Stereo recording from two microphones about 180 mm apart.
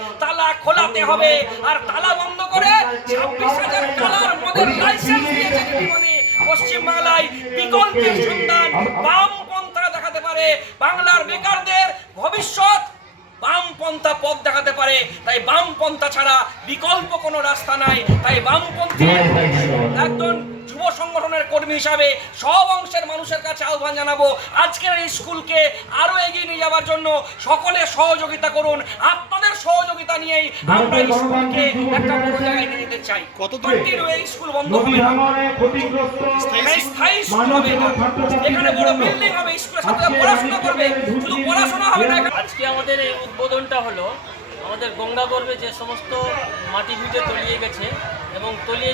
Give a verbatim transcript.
তালা খোলাতে হবে আর তালা বন্ধ করে ছাব্বিশ হাজার টাকার মদের লাইসেন্স দিয়েছে জীবনে পশ্চিম বাংলায় বিকল্পের সন্ধান বামপন্থা দেখাতে পারে বাংলার বেকারদের ভবিষ্যৎ বামপন্থা পথ দেখাতে পারে তাই বামপন্থা ছাড়া বিকল্প কোনো রাস্তা নাই তাই বামপন্থী একজন যুব সংগঠনের কর্মী হিসাবে সব অংশের মানুষের কাছে আহ্বান জানাবো আজকের এই স্কুলকে আরো এগিয়ে নিয়ে যাওয়ার জন্য সকলে সহযোগিতা করুন আপনাদের সহযোগিতা নিয়েই আমরা এই স্কুলকে একটা বড় জায়গায় নিয়ে যেতে চাই কতদিন এই স্কুল বন্ধ হবে না স্থায়ী স্কুল হবে এখানে বড় বিল্ডিং হবে স্কুলের সাথে পড়াশোনা করবে শুধু পড়াশোনা হবে না আজকে আমাদের এই উদ্বোধনটা হলো আমাদের গঙ্গা গর্ভে যে সমস্ত মাটি ভিটে তলিয়ে গেছে এবং তলিয়ে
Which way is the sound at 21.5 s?
30° left (ahead or behind).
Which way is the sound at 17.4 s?
30° left (ahead or behind).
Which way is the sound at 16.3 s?
30° left (ahead or behind).